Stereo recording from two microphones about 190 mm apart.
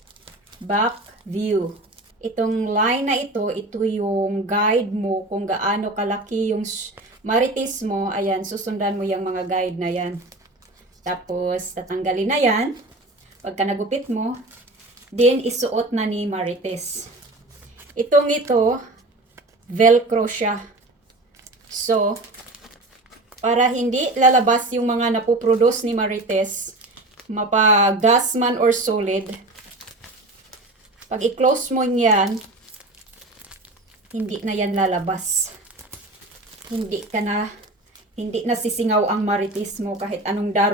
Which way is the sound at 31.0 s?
40° right (ahead or behind).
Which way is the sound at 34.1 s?
40° right (ahead or behind).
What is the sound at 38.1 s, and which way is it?
Speech, 35° right (ahead or behind).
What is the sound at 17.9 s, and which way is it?
Speech, 45° right (ahead or behind).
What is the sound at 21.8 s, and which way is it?
Speech, 45° right (ahead or behind).